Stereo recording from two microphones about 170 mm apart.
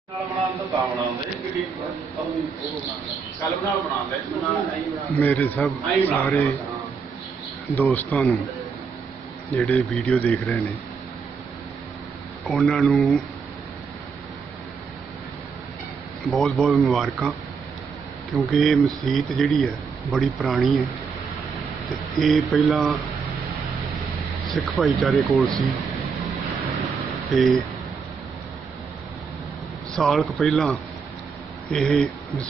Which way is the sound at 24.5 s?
Centre (ahead or behind).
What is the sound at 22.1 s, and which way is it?
Speech, centre (ahead or behind).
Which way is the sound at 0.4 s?
20° right (ahead or behind).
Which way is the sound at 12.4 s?
Centre (ahead or behind).